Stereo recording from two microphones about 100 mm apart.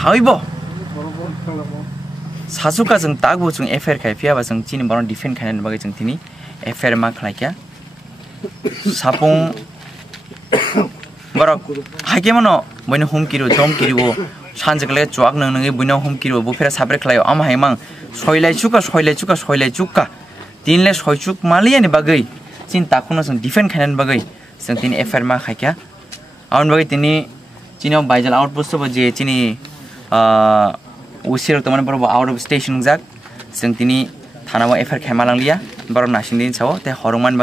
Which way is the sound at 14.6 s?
Centre (ahead or behind).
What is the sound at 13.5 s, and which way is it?
A man's voice, 40° left (ahead or behind).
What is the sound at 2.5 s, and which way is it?
Speech, centre (ahead or behind).